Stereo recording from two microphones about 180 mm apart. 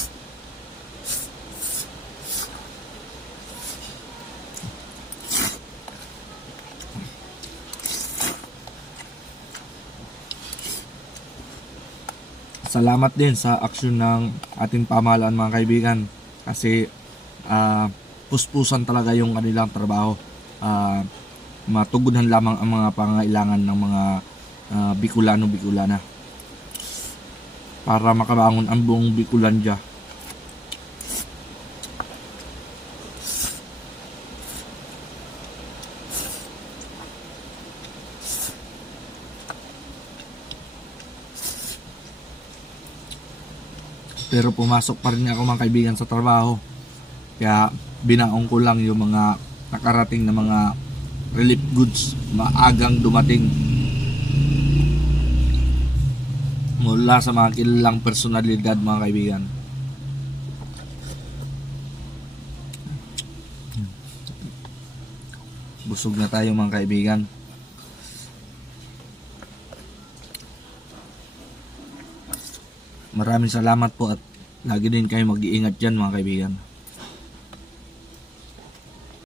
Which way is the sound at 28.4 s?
30° left (ahead or behind).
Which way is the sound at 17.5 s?
20° left (ahead or behind).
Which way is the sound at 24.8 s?
25° left (ahead or behind).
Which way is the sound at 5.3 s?
20° left (ahead or behind).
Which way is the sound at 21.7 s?
15° left (ahead or behind).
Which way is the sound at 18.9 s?
25° left (ahead or behind).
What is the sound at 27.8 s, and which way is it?
Speech, 20° left (ahead or behind).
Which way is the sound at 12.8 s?
15° left (ahead or behind).